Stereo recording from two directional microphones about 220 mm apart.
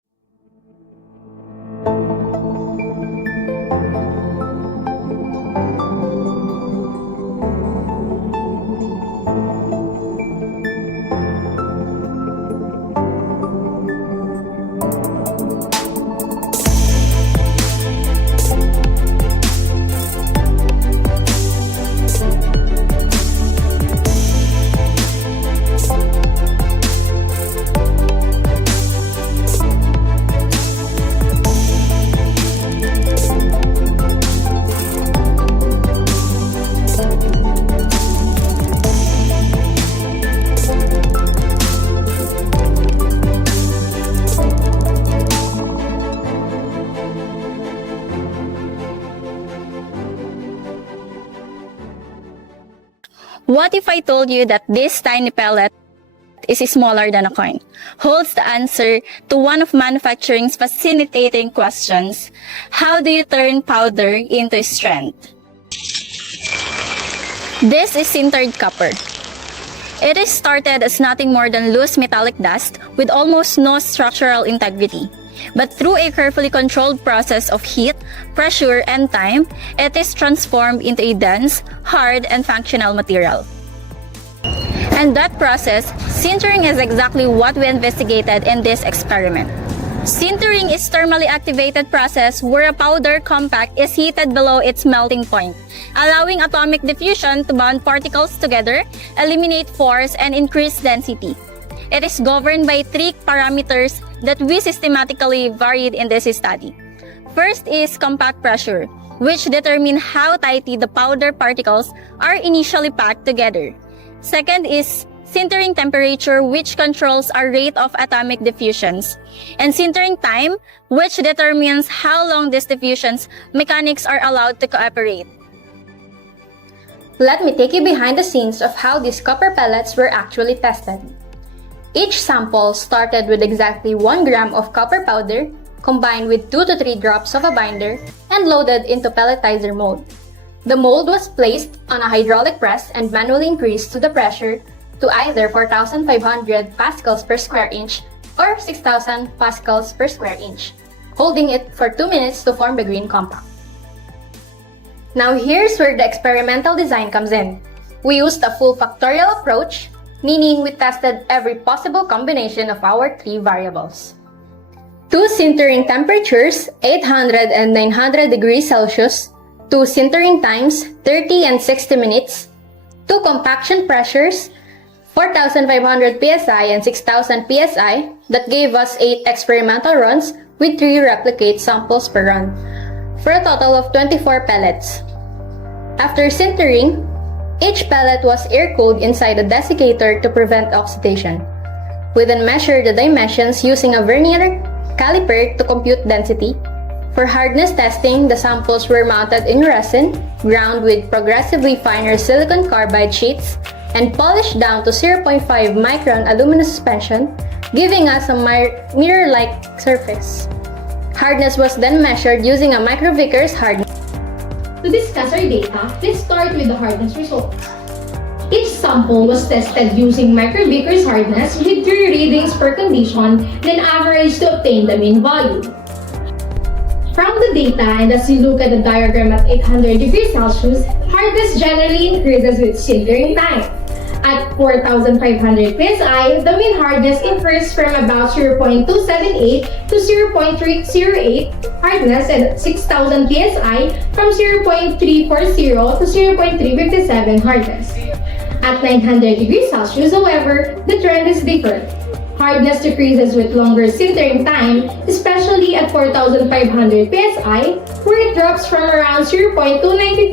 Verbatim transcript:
What if I told you that this tiny pellet is smaller than a coin? Holds the answer to one of manufacturing's fascinating questions. How do you turn powder into strength? This is sintered copper. It is started as nothing more than loose metallic dust with almost no structural integrity. But through a carefully controlled process of heat, pressure, and time, it is transformed into a dense, hard, and functional material. And that process, sintering, is exactly what we investigated in this experiment. Sintering is a thermally activated process where a powder compact is heated below its melting point, allowing atomic diffusion to bond particles together, eliminate force, and increase density. It is governed by three parameters that we systematically varied in this study. First is compact pressure, which determines how tightly the powder particles are initially packed together. Second is sintering temperature, which controls our rate of atomic diffusions. And sintering time, which determines how long these diffusions mechanics are allowed to cooperate. Let me take you behind the scenes of how these copper pellets were actually tested. Each sample started with exactly one gram of copper powder combined with two to three drops of a binder and loaded into pelletizer mold. The mold was placed on a hydraulic press and manually increased to the pressure to either four thousand five hundred pascals per square inch or six thousand pascals per square inch, holding it for two minutes to form the green compound. Now here's where the experimental design comes in. We used a full factorial approach, meaning we tested every possible combination of our three variables. Two sintering temperatures, eight hundred and nine hundred degrees Celsius, two sintering times, thirty and sixty minutes, two compaction pressures, four thousand five hundred P S I and six thousand P S I, that gave us eight experimental runs with three replicate samples per run, for a total of twenty-four pellets. After sintering, each pellet was air-cooled inside a desiccator to prevent oxidation. We then measured the dimensions using a vernier caliper to compute density. For hardness testing, the samples were mounted in resin, ground with progressively finer silicon carbide sheets, and polished down to zero point five micron aluminum suspension, giving us a mirror-like surface. Hardness was then measured using a Micro Vickers hardness. To discuss our data, let's start with the hardness results. Each sample was tested using Micro Vickers hardness with three readings per condition, then averaged to obtain the mean value. From the data, and as you look at the diagram at eight hundred degrees Celsius, hardness generally increases with sintering time. At four thousand five hundred P S I, the mean hardness increased from about zero point two seven eight to zero point three zero eight, hardness at six thousand P S I from zero point three four zero to zero point three five seven hardness. At nine hundred degrees Celsius, however, the trend is different. Hardness decreases with longer sintering time, especially at four thousand five hundred P S I, where it drops from around zero point two nine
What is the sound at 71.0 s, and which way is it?
Speech, 55° right (ahead or behind).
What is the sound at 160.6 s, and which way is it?
A woman's voice, 50° right (ahead or behind).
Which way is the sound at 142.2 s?
45° right (ahead or behind).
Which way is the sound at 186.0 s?
45° right (ahead or behind).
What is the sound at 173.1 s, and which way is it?
A woman's voice, 45° right (ahead or behind).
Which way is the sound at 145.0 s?
45° right (ahead or behind).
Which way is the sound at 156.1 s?
45° right (ahead or behind).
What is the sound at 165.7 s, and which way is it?
A woman's voice, 45° right (ahead or behind).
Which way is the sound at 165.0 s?
45° right (ahead or behind).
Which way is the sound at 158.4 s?
40° right (ahead or behind).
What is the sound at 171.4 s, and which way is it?
A woman's voice, 45° right (ahead or behind).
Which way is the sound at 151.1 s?
45° right (ahead or behind).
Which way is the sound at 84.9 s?
55° right (ahead or behind).